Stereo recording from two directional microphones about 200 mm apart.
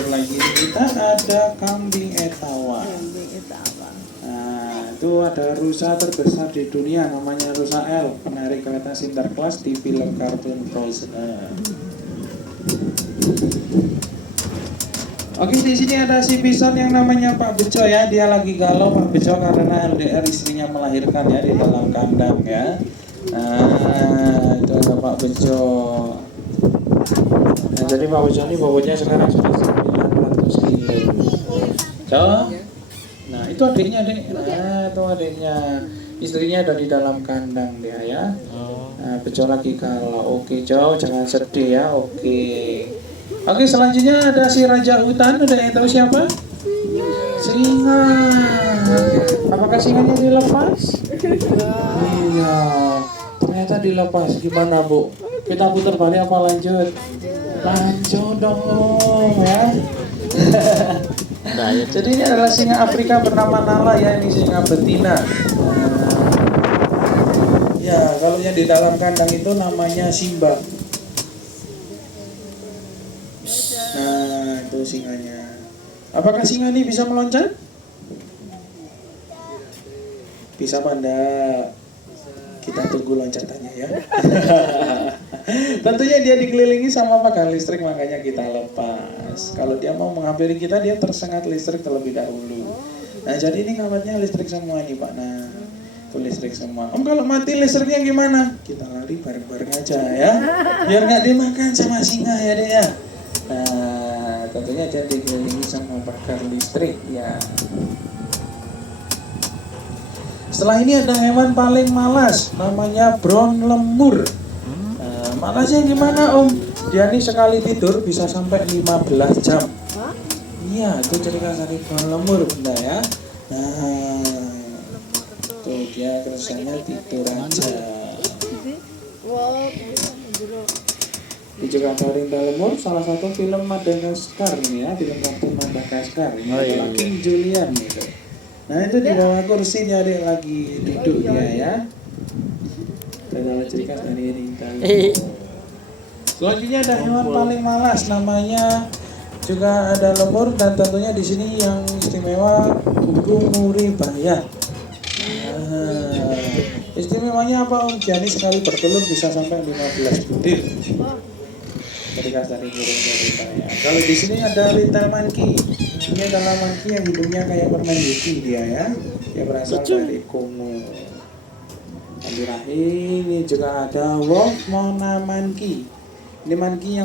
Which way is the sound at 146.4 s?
40° left (ahead or behind).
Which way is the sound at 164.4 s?
45° left (ahead or behind).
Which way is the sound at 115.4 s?
15° left (ahead or behind).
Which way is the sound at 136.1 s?
45° left (ahead or behind).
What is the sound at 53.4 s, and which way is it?
Speech, 40° right (ahead or behind).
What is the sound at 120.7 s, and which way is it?
Speech, 20° left (ahead or behind).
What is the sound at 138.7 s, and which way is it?
A man's voice, 45° left (ahead or behind).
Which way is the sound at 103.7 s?
25° left (ahead or behind).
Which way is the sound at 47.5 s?
55° right (ahead or behind).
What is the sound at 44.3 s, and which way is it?
Speech, 55° right (ahead or behind).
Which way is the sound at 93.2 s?
40° left (ahead or behind).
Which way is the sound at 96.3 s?
40° left (ahead or behind).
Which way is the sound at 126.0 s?
35° left (ahead or behind).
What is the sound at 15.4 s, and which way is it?
A man's voice, 45° left (ahead or behind).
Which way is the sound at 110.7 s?
20° left (ahead or behind).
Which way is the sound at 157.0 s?
25° left (ahead or behind).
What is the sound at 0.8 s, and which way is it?
A man's voice, 40° left (ahead or behind).